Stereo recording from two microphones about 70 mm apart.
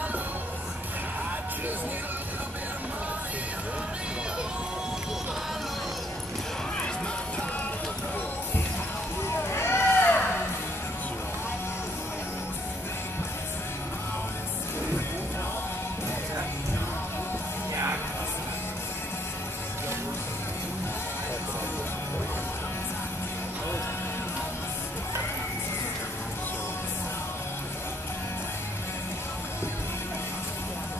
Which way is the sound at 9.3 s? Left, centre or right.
Left.